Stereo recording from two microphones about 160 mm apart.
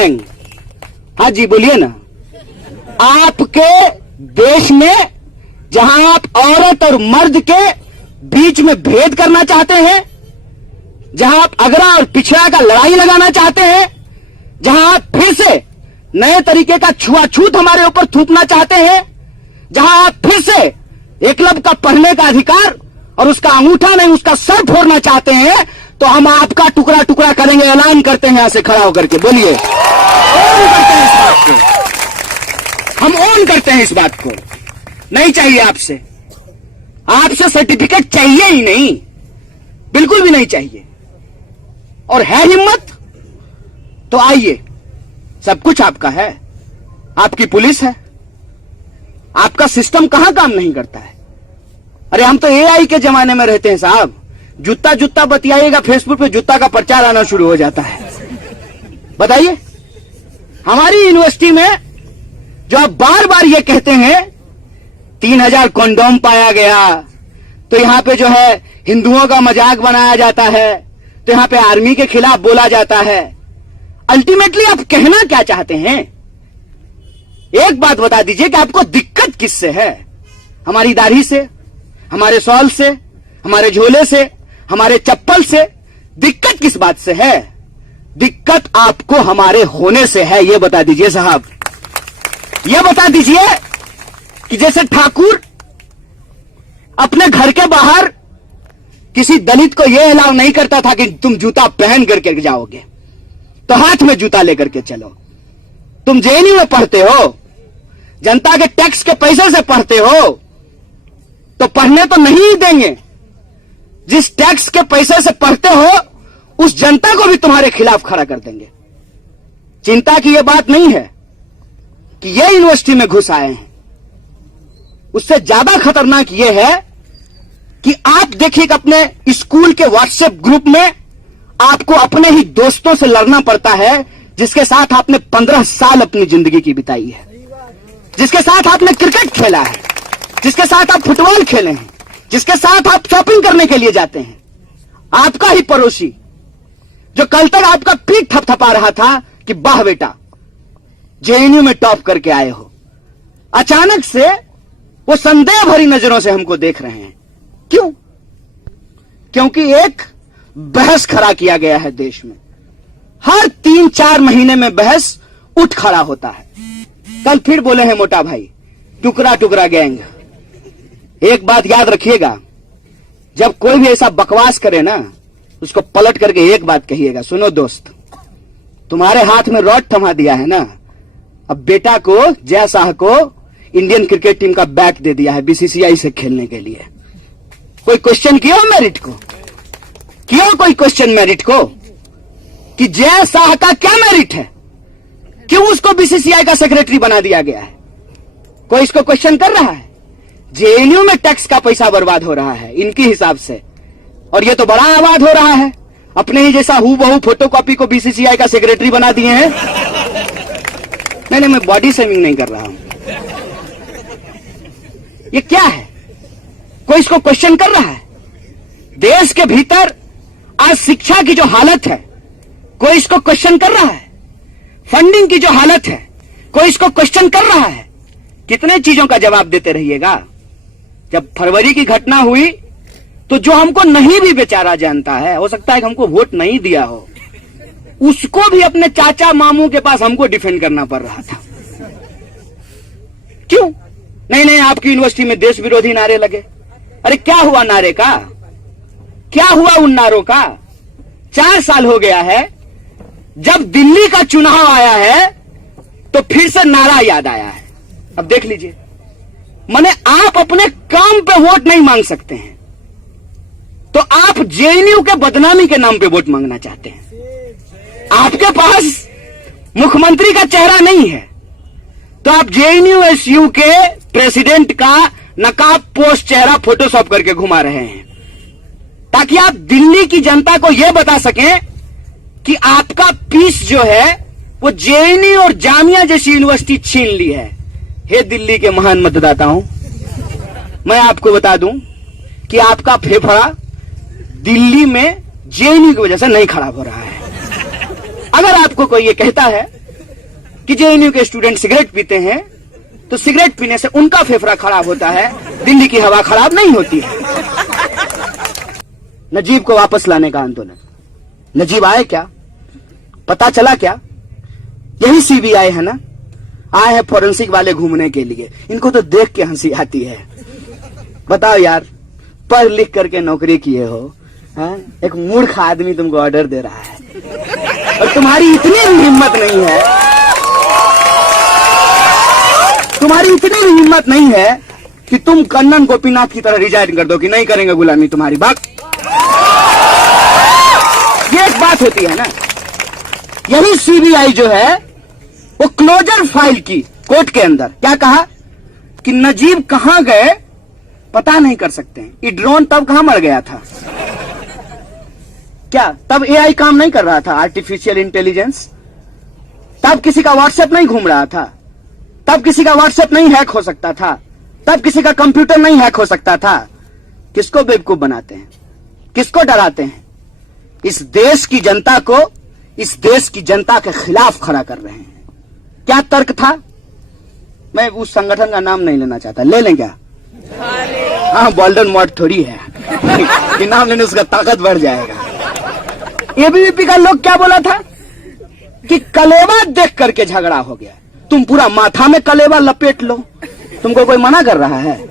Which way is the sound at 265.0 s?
30° left (ahead or behind).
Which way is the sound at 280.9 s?
35° left (ahead or behind).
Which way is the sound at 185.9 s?
60° left (ahead or behind).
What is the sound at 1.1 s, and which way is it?
Speech, 35° left (ahead or behind).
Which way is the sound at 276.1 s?
55° left (ahead or behind).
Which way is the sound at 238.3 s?
30° left (ahead or behind).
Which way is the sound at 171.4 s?
30° left (ahead or behind).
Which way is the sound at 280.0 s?
55° left (ahead or behind).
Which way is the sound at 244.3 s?
50° left (ahead or behind).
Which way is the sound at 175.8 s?
30° left (ahead or behind).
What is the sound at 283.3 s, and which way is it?
Speech, 50° left (ahead or behind).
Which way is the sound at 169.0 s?
30° left (ahead or behind).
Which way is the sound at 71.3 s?
30° left (ahead or behind).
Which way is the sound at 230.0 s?
40° left (ahead or behind).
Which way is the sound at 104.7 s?
55° left (ahead or behind).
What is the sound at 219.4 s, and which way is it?
A man's voice, 50° left (ahead or behind).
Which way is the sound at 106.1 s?
50° left (ahead or behind).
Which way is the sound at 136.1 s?
50° left (ahead or behind).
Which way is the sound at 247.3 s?
35° left (ahead or behind).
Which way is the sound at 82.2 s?
30° left (ahead or behind).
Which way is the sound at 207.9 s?
55° left (ahead or behind).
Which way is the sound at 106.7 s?
30° left (ahead or behind).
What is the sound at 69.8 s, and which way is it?
Speech, 30° left (ahead or behind).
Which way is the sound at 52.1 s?
30° left (ahead or behind).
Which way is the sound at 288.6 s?
35° left (ahead or behind).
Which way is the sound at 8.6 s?
25° left (ahead or behind).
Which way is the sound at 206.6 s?
35° left (ahead or behind).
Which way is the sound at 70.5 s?
50° left (ahead or behind).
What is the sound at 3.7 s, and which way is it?
A man's voice, 35° left (ahead or behind).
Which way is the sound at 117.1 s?
25° left (ahead or behind).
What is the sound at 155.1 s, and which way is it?
Speech, 20° left (ahead or behind).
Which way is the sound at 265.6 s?
50° left (ahead or behind).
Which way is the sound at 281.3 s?
45° left (ahead or behind).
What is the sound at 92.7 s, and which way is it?
Speech, 25° left (ahead or behind).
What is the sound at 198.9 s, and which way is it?
A man's voice, 30° left (ahead or behind).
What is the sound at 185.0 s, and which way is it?
Speech, 60° left (ahead or behind).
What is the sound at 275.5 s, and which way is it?
Speech, 30° left (ahead or behind).